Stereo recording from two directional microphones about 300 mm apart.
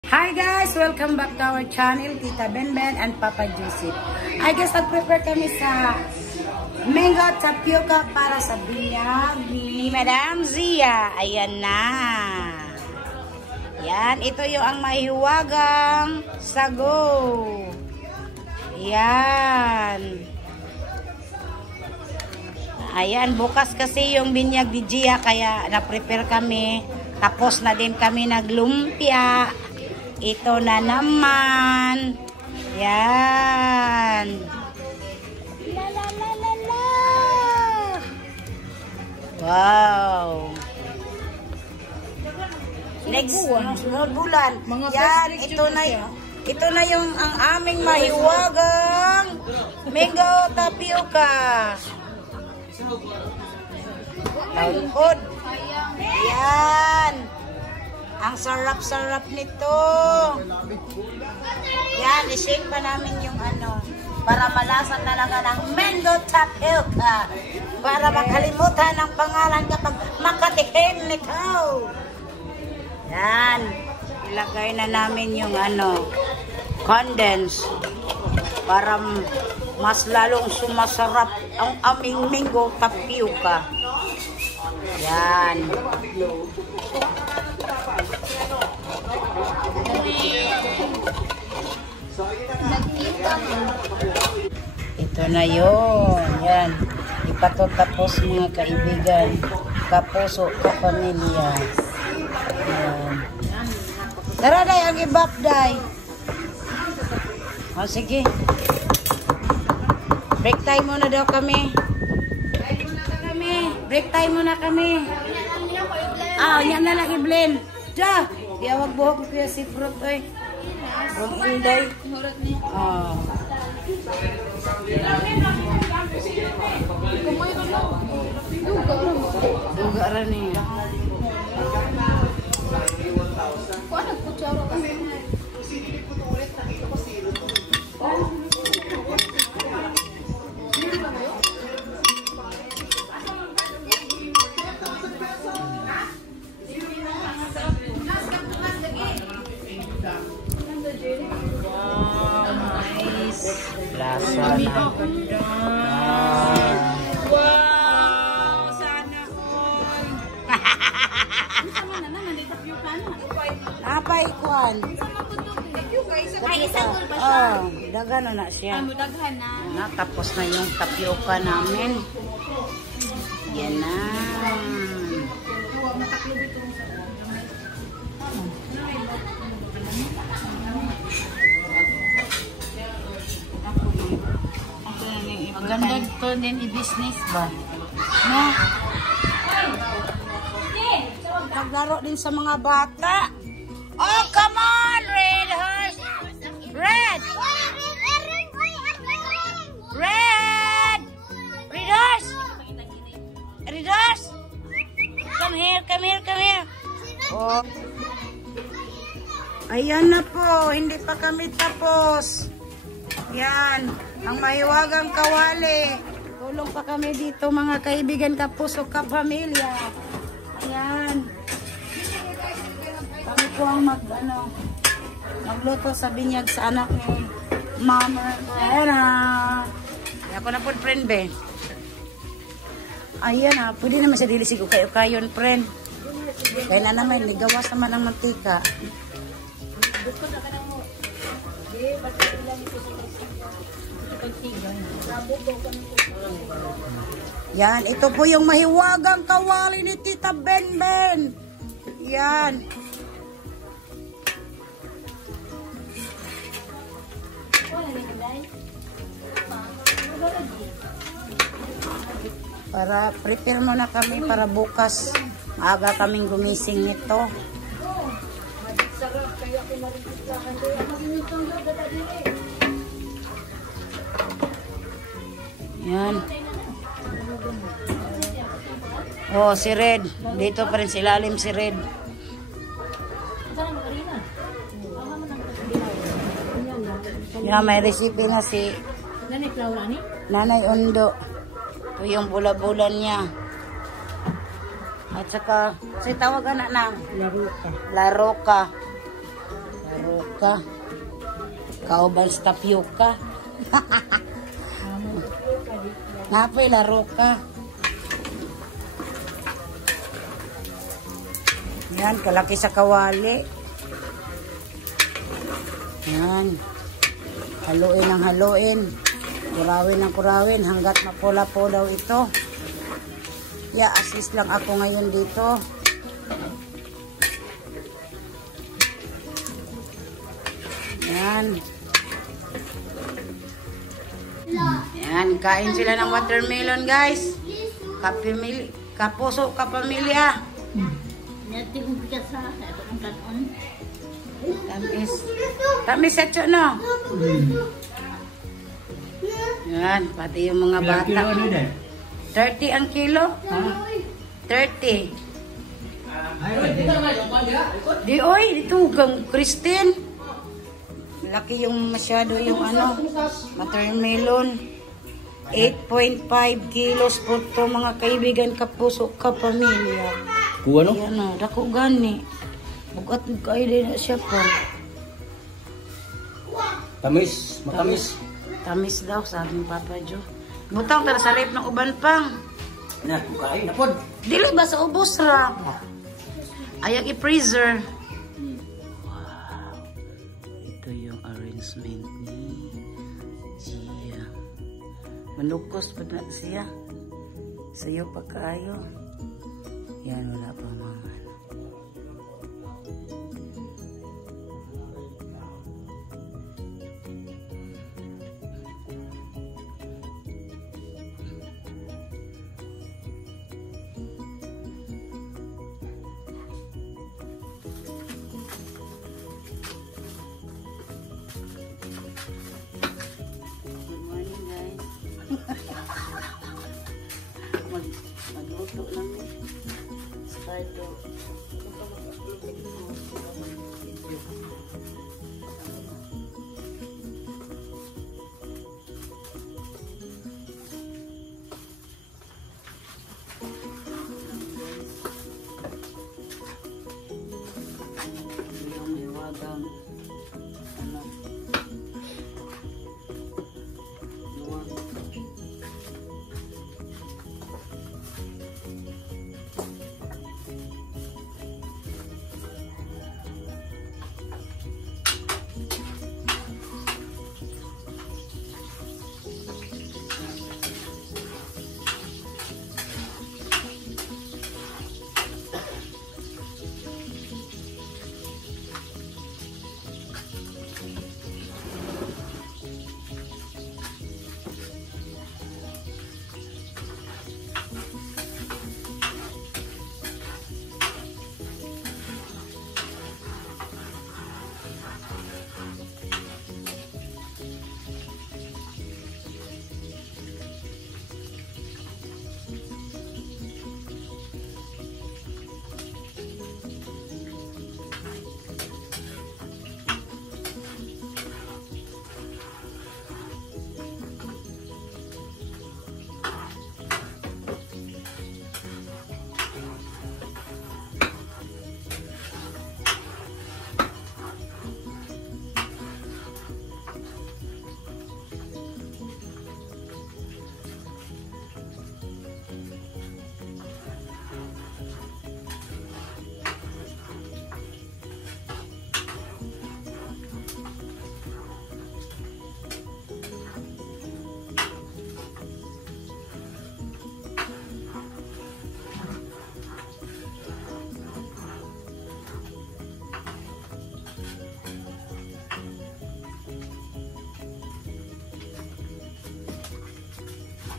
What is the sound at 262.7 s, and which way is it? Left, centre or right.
Speech, centre.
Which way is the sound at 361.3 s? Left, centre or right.
Centre.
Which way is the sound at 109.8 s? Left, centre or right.
Centre.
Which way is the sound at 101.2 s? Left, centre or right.
Centre.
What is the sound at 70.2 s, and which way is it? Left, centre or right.
A man's voice, centre.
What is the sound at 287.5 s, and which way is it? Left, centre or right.
A woman's voice, centre.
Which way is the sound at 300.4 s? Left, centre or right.
Centre.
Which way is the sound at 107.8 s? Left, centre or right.
Centre.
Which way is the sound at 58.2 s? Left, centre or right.
Centre.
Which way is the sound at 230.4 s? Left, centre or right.
Centre.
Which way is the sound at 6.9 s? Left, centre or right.
Centre.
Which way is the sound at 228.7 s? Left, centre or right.
Centre.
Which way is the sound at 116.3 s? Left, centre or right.
Centre.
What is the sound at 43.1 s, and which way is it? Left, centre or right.
A woman's voice, centre.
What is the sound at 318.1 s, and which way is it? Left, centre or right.
Speech, centre.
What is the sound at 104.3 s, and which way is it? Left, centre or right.
Speech, centre.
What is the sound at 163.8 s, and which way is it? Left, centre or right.
Speech, centre.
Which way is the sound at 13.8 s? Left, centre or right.
Centre.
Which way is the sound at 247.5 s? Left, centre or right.
Centre.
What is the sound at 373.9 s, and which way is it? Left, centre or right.
Children playing, centre.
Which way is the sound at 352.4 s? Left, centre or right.
Centre.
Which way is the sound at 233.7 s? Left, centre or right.
Centre.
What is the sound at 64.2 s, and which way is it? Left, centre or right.
Speech, centre.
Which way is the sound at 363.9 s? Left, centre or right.
Centre.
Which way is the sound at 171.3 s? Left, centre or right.
Centre.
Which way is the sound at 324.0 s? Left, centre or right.
Centre.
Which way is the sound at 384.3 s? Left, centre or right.
Centre.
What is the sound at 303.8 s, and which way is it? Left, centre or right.
Music, centre.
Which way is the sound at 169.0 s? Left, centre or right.
Left.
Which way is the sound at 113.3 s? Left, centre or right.
Centre.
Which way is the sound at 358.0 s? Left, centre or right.
Centre.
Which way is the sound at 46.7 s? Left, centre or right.
Centre.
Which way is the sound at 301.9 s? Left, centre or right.
Centre.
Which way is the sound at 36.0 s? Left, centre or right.
Centre.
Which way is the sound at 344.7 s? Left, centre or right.
Centre.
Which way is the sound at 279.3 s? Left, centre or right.
Centre.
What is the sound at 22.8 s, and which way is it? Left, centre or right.
A woman's voice, centre.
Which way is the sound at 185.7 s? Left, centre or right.
Centre.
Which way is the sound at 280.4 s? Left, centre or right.
Centre.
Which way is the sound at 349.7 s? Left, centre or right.
Centre.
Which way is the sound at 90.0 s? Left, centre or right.
Centre.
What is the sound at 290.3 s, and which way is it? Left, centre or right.
A woman's voice, centre.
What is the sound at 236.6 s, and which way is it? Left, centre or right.
Speech, centre.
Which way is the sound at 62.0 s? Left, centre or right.
Centre.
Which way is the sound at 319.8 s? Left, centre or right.
Centre.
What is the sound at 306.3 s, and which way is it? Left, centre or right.
Speech, centre.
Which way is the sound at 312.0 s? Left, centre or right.
Centre.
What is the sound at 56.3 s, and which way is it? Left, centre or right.
Speech, centre.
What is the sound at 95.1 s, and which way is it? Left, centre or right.
Speech, centre.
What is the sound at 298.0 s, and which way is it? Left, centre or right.
Speech, centre.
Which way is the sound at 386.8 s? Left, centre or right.
Centre.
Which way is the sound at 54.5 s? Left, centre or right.
Centre.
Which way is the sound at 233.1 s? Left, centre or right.
Centre.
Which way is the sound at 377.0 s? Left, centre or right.
Centre.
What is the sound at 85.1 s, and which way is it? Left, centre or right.
A man's voice, centre.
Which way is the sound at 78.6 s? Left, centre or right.
Centre.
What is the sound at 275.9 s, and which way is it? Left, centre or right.
Speech, centre.